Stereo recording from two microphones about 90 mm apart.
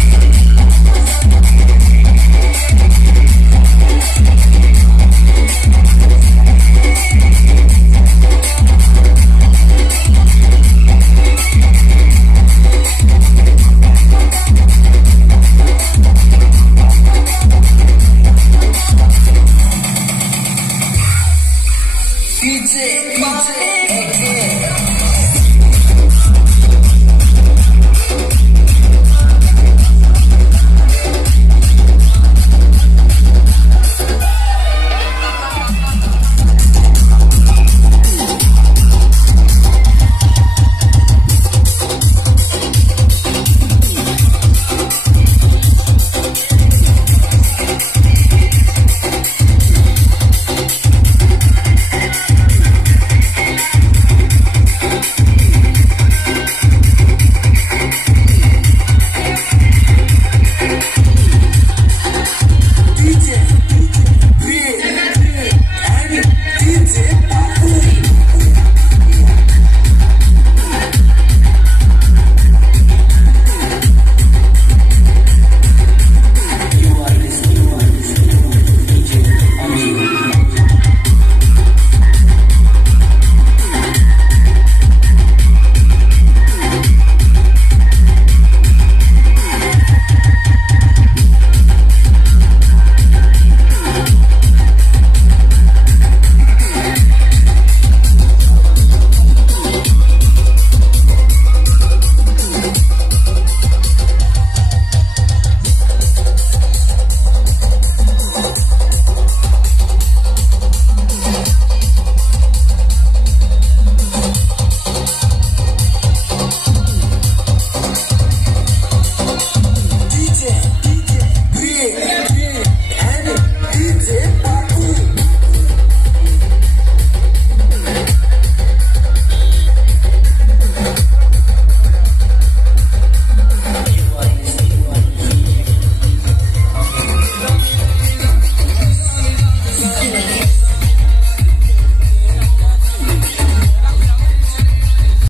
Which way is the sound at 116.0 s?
15° right (ahead or behind).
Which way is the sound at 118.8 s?
5° left (ahead or behind).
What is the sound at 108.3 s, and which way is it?
Music, 30° left (ahead or behind).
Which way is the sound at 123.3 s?
20° left (ahead or behind).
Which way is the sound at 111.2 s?
5° right (ahead or behind).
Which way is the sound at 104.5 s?
Centre (ahead or behind).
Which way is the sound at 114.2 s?
10° right (ahead or behind).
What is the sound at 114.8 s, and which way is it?
Music, centre (ahead or behind).